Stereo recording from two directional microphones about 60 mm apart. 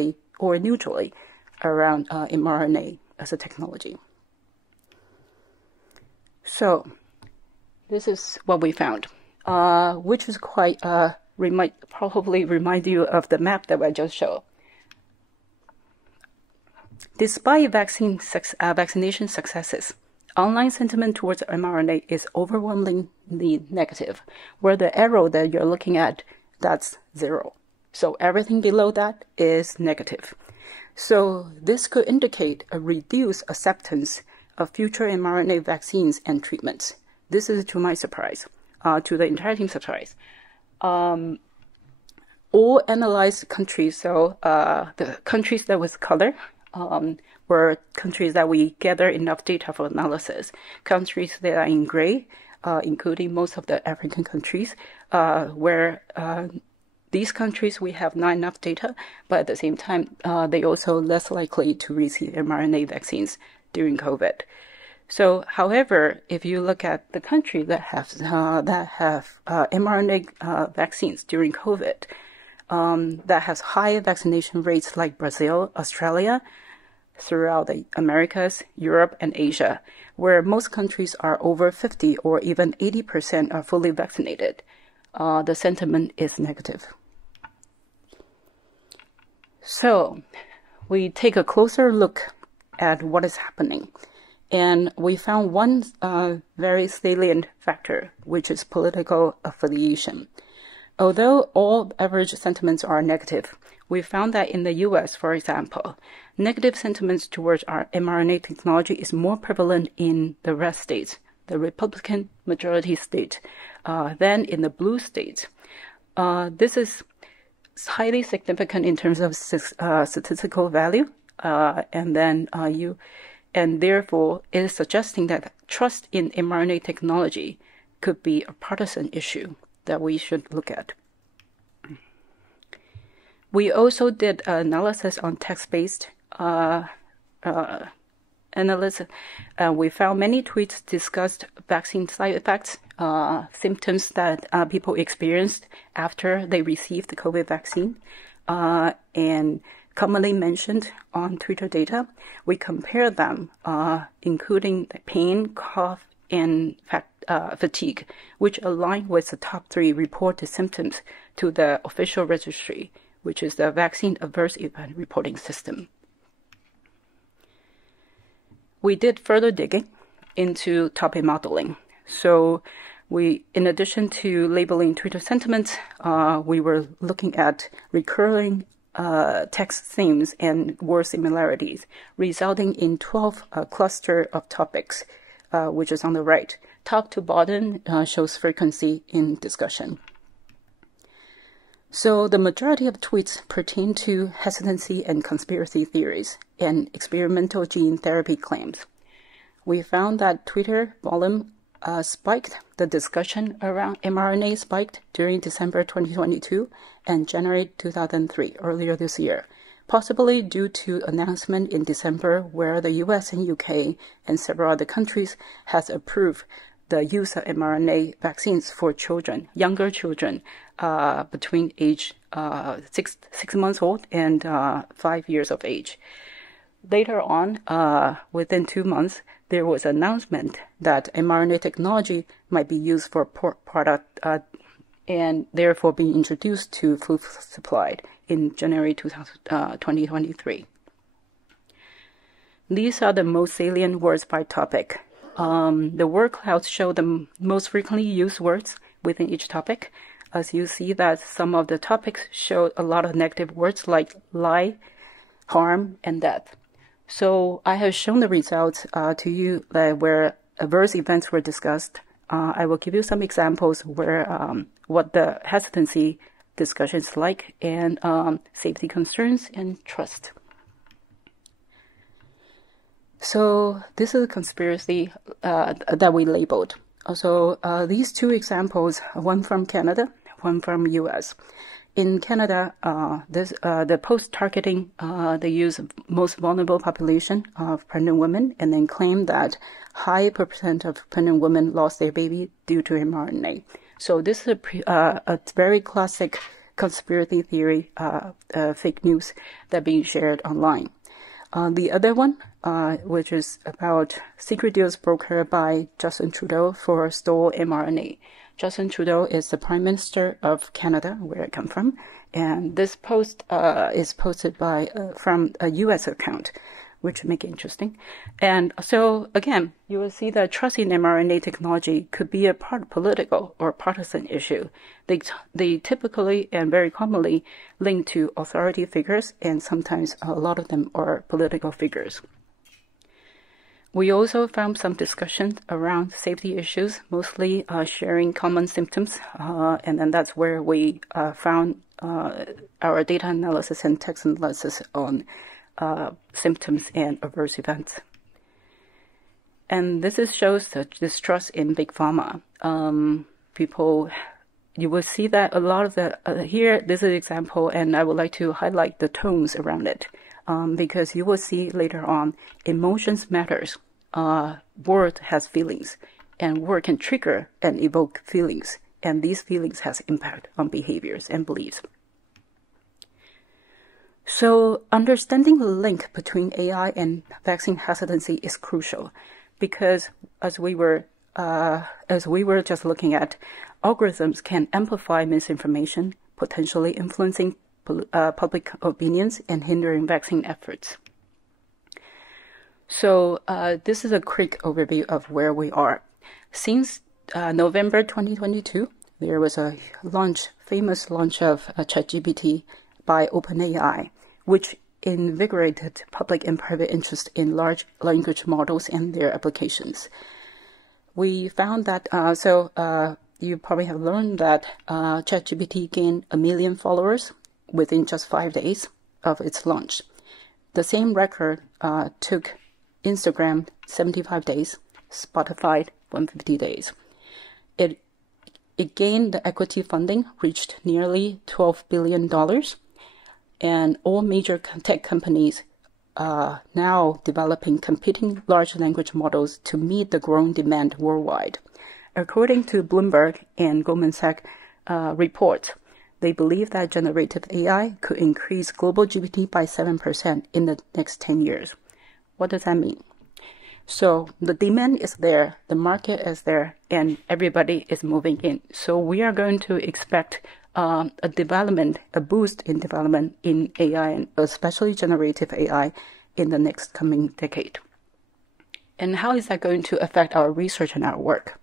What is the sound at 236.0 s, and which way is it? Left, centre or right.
Speech, right.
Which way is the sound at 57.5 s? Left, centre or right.
Centre.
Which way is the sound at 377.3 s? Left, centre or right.
Right.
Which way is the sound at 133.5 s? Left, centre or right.
Centre.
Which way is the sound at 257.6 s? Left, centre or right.
Centre.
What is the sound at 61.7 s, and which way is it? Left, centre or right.
Speech, right.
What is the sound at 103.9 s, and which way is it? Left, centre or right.
Speech, centre.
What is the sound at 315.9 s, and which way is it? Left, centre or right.
Speech, right.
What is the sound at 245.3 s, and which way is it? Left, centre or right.
Speech, right.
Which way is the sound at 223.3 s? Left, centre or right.
Right.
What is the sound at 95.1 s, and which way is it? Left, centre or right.
Speech, right.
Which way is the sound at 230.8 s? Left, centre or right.
Right.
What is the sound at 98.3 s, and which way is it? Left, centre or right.
Speech, right.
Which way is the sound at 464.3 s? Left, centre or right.
Right.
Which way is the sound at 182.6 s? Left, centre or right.
Right.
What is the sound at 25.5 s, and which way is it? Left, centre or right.
Speech, right.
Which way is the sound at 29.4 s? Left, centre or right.
Right.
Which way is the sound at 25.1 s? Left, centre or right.
Right.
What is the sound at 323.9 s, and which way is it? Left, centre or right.
Speech, right.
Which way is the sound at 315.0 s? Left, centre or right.
Right.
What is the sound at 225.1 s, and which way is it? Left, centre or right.
Speech, right.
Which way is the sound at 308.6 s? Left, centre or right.
Centre.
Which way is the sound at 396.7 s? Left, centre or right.
Centre.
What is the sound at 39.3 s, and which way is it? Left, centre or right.
Speech, right.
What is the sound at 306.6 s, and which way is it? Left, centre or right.
A woman's voice, right.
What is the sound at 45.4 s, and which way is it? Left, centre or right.
Speech, right.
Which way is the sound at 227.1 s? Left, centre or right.
Left.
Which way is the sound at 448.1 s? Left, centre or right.
Right.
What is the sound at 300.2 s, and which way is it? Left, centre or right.
Speech, right.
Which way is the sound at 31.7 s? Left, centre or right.
Right.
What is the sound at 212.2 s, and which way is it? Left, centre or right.
A woman's voice, right.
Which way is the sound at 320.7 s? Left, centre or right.
Right.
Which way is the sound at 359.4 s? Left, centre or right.
Right.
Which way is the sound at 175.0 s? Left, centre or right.
Right.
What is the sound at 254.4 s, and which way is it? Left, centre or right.
Speech, right.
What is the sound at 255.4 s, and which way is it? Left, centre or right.
Speech, right.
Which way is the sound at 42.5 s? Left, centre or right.
Right.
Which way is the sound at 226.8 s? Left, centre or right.
Centre.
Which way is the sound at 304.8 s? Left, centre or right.
Right.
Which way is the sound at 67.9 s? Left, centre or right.
Right.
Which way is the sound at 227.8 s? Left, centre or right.
Right.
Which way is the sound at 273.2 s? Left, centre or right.
Right.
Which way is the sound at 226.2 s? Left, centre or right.
Right.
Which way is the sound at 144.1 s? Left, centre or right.
Right.